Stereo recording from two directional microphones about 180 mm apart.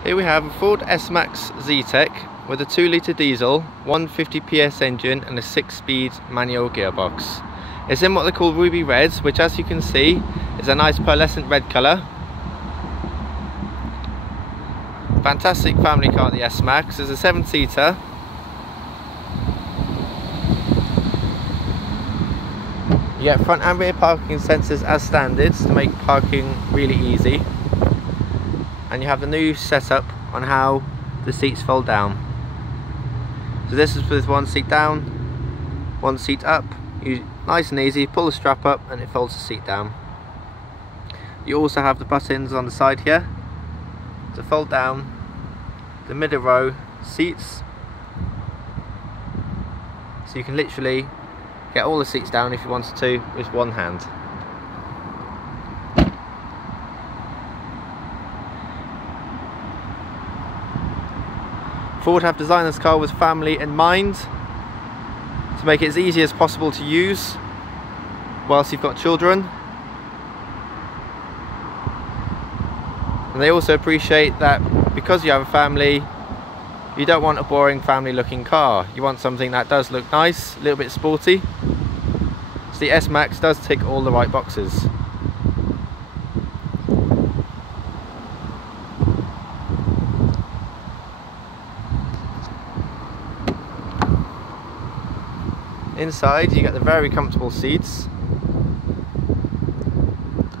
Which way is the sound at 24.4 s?
Centre (ahead or behind).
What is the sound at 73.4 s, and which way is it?
Speech, centre (ahead or behind).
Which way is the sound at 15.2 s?
10° right (ahead or behind).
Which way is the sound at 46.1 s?
5° right (ahead or behind).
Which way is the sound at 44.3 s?
Centre (ahead or behind).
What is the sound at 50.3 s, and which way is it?
Speech, centre (ahead or behind).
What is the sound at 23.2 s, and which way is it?
Speech, 20° right (ahead or behind).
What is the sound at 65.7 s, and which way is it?
Speech, centre (ahead or behind).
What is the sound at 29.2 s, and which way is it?
Speech, centre (ahead or behind).